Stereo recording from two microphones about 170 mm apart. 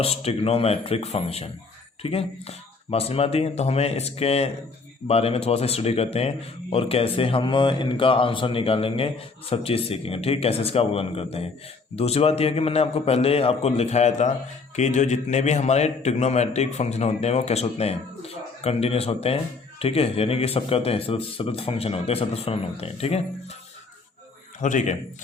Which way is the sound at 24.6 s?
45° left (ahead or behind).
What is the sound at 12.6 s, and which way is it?
A man's voice, 35° left (ahead or behind).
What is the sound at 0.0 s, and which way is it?
Speech, 35° left (ahead or behind).